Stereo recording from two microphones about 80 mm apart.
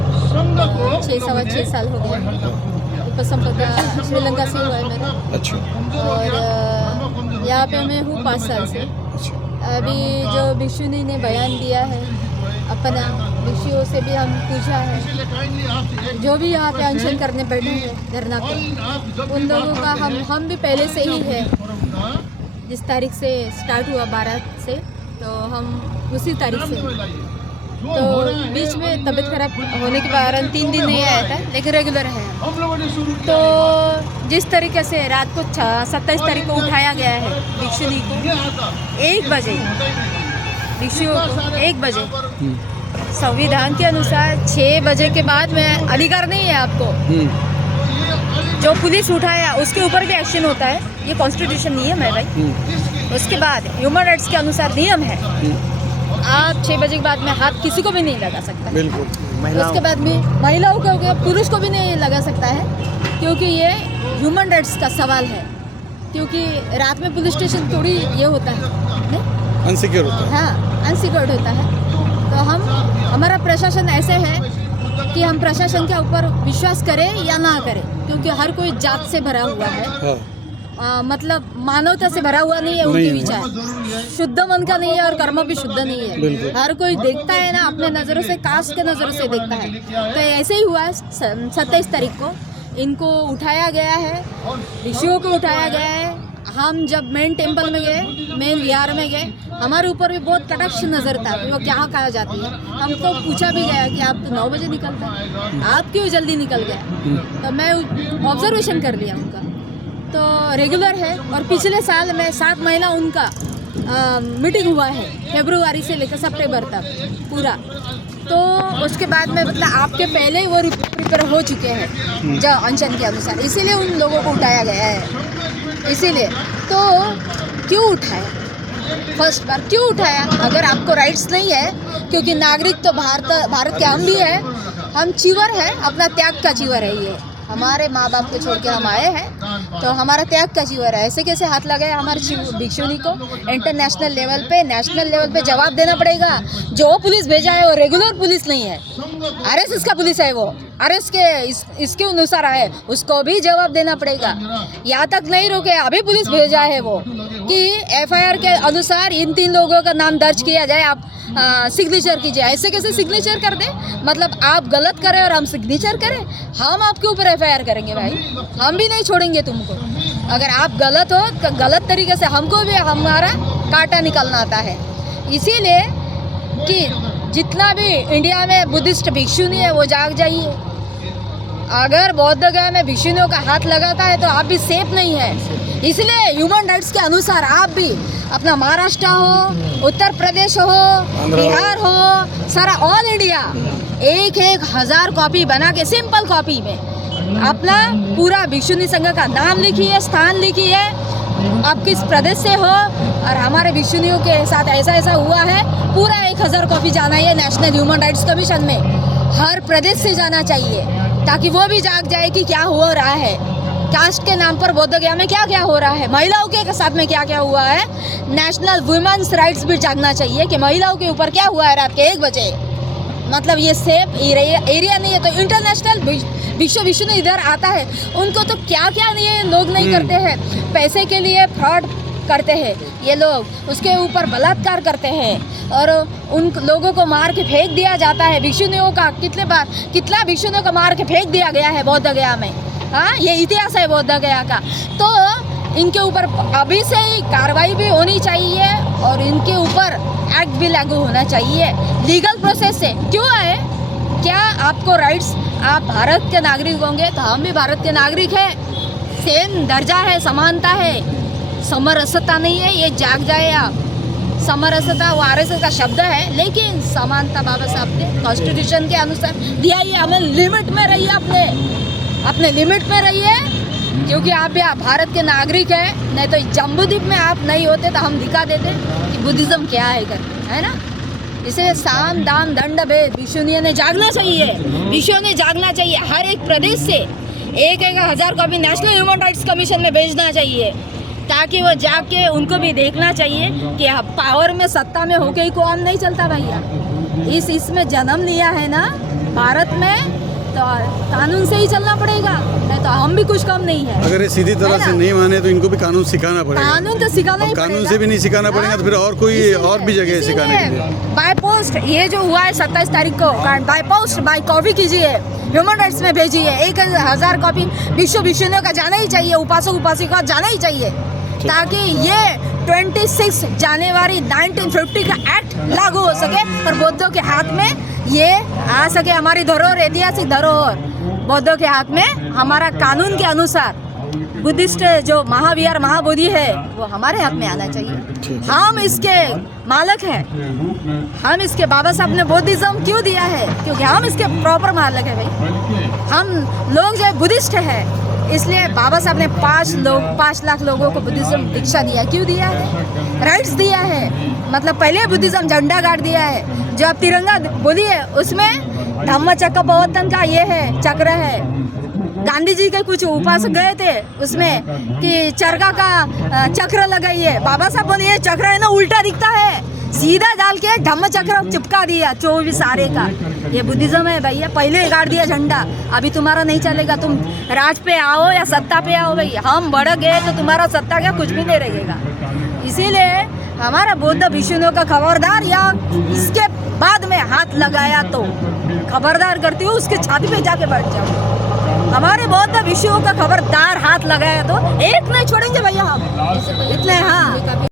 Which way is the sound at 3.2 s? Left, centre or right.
Right.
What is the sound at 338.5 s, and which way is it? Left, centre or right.
Speech, right.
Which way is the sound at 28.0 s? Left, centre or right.
Right.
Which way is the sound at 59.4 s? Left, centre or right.
Right.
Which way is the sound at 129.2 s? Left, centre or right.
Right.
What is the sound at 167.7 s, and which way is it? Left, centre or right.
Speech, right.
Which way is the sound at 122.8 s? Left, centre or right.
Right.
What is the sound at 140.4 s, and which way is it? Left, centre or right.
Speech, right.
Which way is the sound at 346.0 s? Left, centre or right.
Right.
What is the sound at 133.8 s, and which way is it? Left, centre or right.
A woman's voice, right.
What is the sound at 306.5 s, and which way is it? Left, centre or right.
Speech, right.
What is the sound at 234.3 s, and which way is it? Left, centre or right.
A woman's voice, right.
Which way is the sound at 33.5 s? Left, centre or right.
Right.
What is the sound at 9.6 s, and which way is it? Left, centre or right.
Speech, right.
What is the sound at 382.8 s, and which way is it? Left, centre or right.
Speech, right.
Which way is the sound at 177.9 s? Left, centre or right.
Right.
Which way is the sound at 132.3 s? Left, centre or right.
Right.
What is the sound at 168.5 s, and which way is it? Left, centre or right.
Speech, right.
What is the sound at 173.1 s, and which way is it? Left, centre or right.
Speech, right.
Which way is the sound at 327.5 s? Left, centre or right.
Right.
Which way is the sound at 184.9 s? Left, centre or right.
Right.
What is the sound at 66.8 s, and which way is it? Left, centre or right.
Speech, right.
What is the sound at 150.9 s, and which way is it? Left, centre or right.
A woman's voice, right.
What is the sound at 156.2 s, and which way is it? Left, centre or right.
A woman's voice, right.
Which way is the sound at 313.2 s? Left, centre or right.
Right.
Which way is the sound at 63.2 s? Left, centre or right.
Right.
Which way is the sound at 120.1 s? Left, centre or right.
Right.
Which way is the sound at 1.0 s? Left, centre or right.
Right.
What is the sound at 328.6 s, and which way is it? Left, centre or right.
Speech, right.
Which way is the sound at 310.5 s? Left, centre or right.
Right.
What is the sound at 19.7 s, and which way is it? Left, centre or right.
Speech, right.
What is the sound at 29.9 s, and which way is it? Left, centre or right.
Speech, right.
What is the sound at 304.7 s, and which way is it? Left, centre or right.
Speech, right.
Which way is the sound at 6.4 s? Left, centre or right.
Right.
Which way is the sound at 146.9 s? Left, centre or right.
Right.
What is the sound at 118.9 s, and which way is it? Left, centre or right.
Speech, right.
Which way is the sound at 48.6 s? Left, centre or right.
Right.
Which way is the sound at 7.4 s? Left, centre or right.
Right.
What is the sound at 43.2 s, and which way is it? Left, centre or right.
A woman's voice, right.